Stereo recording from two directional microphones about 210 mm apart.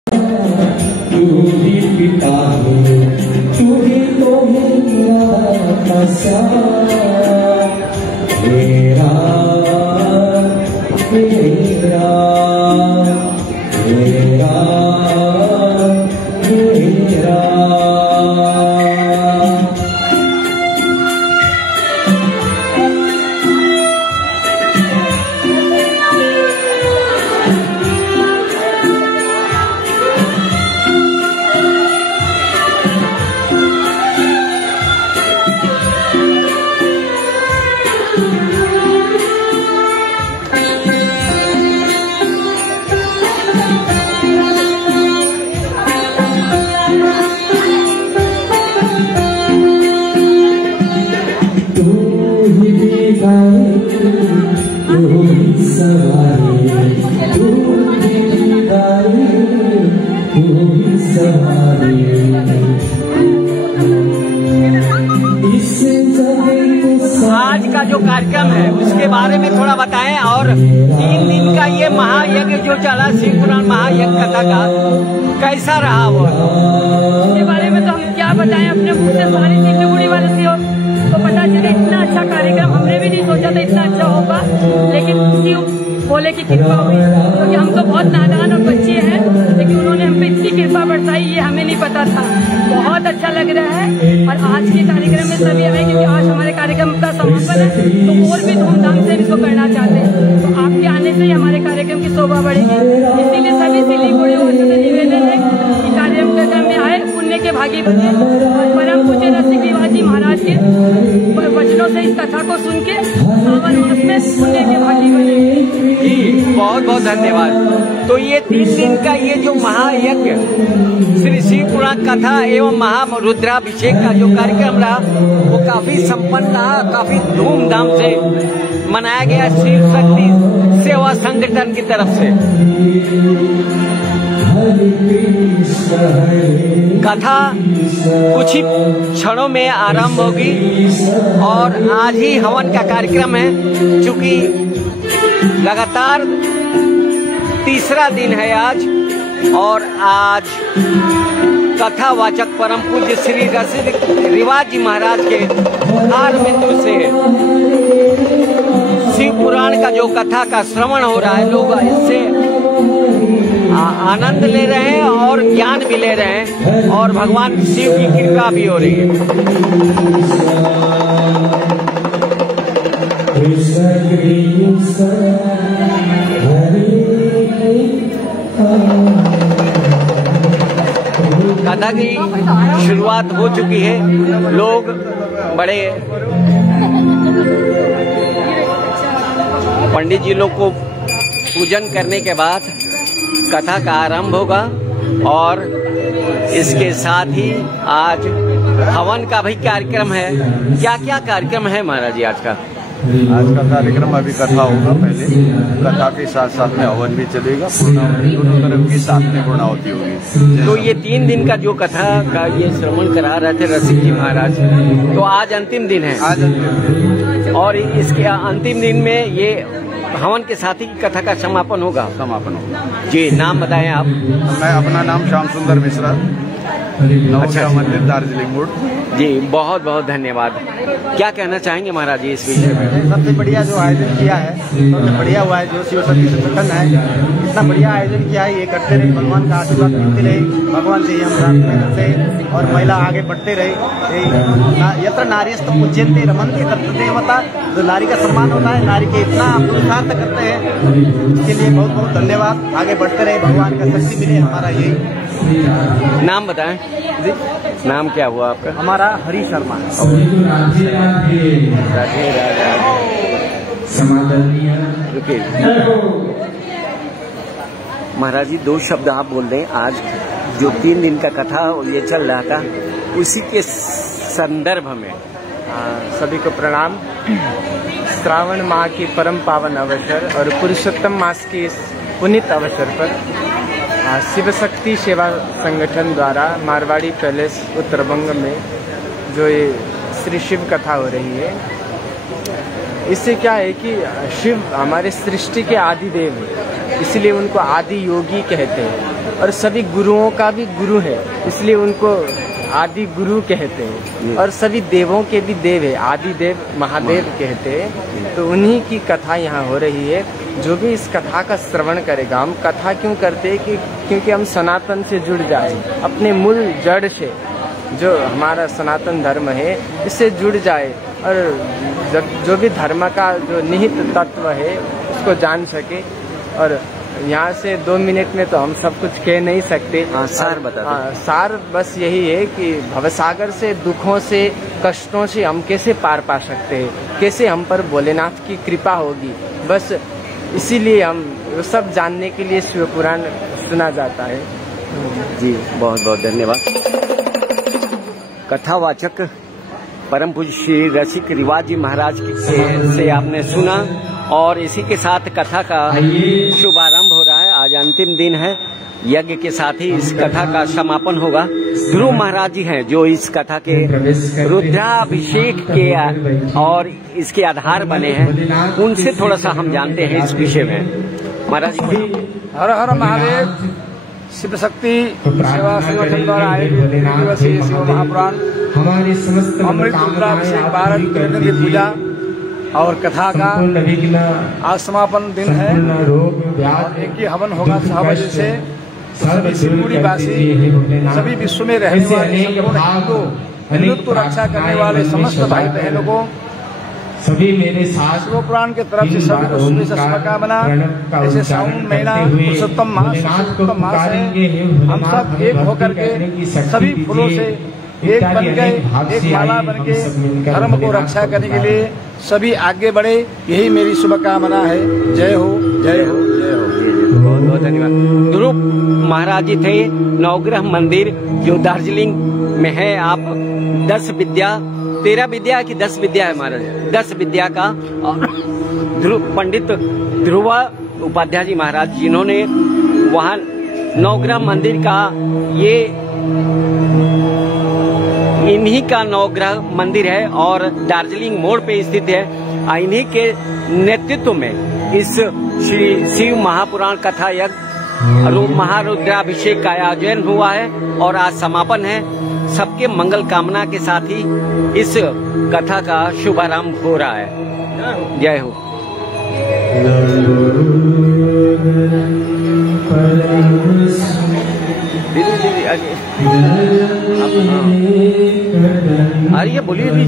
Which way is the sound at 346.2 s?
5° left (ahead or behind).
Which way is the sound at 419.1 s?
Centre (ahead or behind).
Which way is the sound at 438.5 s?
Centre (ahead or behind).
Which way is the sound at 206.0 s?
Centre (ahead or behind).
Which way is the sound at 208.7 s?
Centre (ahead or behind).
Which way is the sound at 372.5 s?
Centre (ahead or behind).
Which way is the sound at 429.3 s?
10° right (ahead or behind).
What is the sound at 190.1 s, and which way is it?
Speech, centre (ahead or behind).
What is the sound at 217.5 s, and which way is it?
Speech, 10° left (ahead or behind).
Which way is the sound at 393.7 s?
Centre (ahead or behind).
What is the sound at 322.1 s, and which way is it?
Speech, centre (ahead or behind).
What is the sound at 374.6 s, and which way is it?
A man's voice, centre (ahead or behind).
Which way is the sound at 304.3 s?
Centre (ahead or behind).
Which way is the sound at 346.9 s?
30° left (ahead or behind).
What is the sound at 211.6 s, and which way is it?
A man's voice, 5° left (ahead or behind).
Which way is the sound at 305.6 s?
Centre (ahead or behind).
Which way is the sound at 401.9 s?
Centre (ahead or behind).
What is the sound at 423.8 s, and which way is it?
Speech, 5° left (ahead or behind).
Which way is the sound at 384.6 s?
Centre (ahead or behind).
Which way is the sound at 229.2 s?
Centre (ahead or behind).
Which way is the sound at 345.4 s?
15° right (ahead or behind).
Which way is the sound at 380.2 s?
Centre (ahead or behind).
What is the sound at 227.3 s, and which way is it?
A man's voice, centre (ahead or behind).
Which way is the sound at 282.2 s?
5° right (ahead or behind).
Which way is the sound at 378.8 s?
40° left (ahead or behind).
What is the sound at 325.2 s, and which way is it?
A woman's voice, 10° right (ahead or behind).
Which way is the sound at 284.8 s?
5° right (ahead or behind).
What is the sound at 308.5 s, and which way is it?
A woman's voice, centre (ahead or behind).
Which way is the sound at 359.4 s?
Centre (ahead or behind).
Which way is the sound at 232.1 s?
Centre (ahead or behind).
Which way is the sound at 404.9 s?
10° left (ahead or behind).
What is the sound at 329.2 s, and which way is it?
A man's voice, 10° right (ahead or behind).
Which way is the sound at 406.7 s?
5° left (ahead or behind).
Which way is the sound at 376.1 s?
10° right (ahead or behind).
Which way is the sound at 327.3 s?
Centre (ahead or behind).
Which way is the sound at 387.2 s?
5° right (ahead or behind).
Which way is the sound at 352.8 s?
10° right (ahead or behind).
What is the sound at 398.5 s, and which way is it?
A man's voice, 5° left (ahead or behind).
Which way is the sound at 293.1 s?
Centre (ahead or behind).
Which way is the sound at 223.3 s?
Centre (ahead or behind).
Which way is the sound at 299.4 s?
Centre (ahead or behind).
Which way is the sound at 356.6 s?
5° right (ahead or behind).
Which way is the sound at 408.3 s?
Centre (ahead or behind).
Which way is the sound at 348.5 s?
15° right (ahead or behind).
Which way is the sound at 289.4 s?
Centre (ahead or behind).